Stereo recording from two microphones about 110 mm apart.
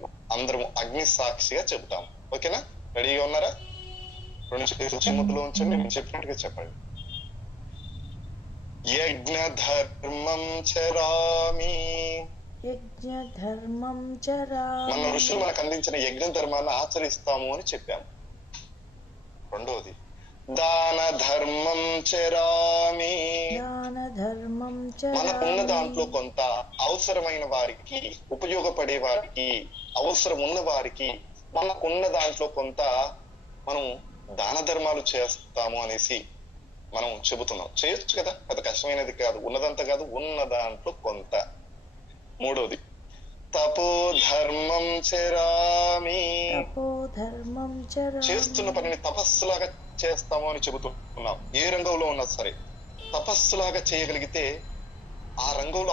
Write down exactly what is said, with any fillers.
అందరం అగ్ని సాక్షిగా చెబుతాం. ఓకేనా? రెడీగా ఉన్నారా? రెండు చేతులు ముద్దులో ఉంచండి, నేను చెప్పినట్టుగా చెప్పండి. యజ్ఞ ధర్మం చరామి. యజ్ఞ ధర్మం చరామి. మన ఋషులు మనకు అందించిన యజ్ఞ ధర్మాన్ని ఆచరిస్తాము అని చెప్పాము. రెండవది దాన ధర్మం చరామి. దాన ధర్మం చరామి. మనకున్న దాంట్లో కొంత అవసరమైన వారికి, ఉపయోగపడే వారికి, అవసరం ఉన్న వారికి మనకున్న దాంట్లో కొంత మనం దాన ధర్మాలు చేస్తాము అనేసి మనం చెబుతున్నాం. చేయొచ్చు కదా, పెద్ద కష్టమైనది కాదు. ఉన్నదంతా కాదు, ఉన్న దాంట్లో కొంత. మూడోది తపో ధర్మం చరామి. తపో ధర్మం చరామి. చేస్తున్న పనిని తపస్సులాగా చేస్తాము అని చెబుతున్నాం. ఏ రంగంలో ఉన్నా సరే తపస్సులాగా చేయగలిగితే ఆ రంగంలో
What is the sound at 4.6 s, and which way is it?
Speech, 10° left (ahead or behind).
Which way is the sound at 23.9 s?
30° left (ahead or behind).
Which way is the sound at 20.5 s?
15° left (ahead or behind).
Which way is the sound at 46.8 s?
30° left (ahead or behind).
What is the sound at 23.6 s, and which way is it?
Music, 40° left (ahead or behind).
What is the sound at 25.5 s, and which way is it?
A man's voice, 10° left (ahead or behind).